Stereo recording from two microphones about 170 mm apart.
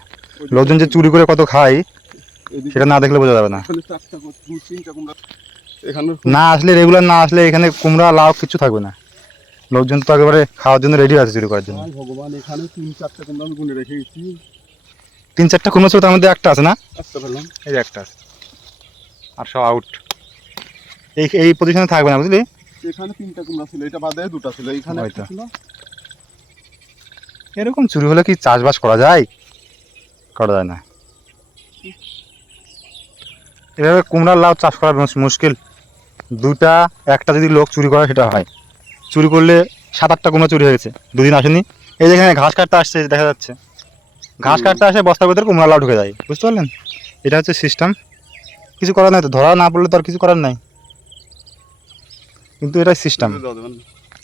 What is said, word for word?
লোকজন যে চুরি করে কত খায় সেটা না দেখলে বোঝা যাবে না। না আসলে রেগুলার না আসলে এখানে কুমড়া লাউ কিছু থাকবে না। লোকজন তো একেবারে খাওয়ার জন্য রেডি আছে চুরি করার জন্য। ভগবান এখানে তিন চারটা কুমড়া আমি গুনে রেখে গেছি। তিন চারটা কুমড়া ছিল তার মধ্যে একটা আছে না? একটা পেলাম, এই একটা আছে আর সব আউট। এই এই পজিশনে থাকবে না বুঝলি? এখানে তিনটা কুমড়া ছিল, এটা বাদে দুটো ছিল, এইখানে একটা ছিল। এরকম চুরি হলে কি চাষবাস করা যায়? করা যায় না। এভাবে কুমড়ার লাউ চাষ করা মুশকিল। দুটা একটা যদি লোক চুরি করে সেটা হয়। চুরি করলে সাত আটটা কুমড়া চুরি হয়ে গেছে, দুদিন আসেনি। এই যেখানে ঘাস কাটতে আসছে দেখা যাচ্ছে, ঘাস কাটতে আসে বস্তার ভিতরে কুমড়া লাউ ঢুকে যায়, বুঝতে পারলেন? এটা হচ্ছে সিস্টেম। কিছু করার নাই তো, ধরা না পড়লে তো আর কিছু করার নাই, কিন্তু এটাই সিস্টেম।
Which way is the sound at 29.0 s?
15° left (ahead or behind).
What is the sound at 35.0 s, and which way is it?
Speech, 10° left (ahead or behind).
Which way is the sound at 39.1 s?
5° right (ahead or behind).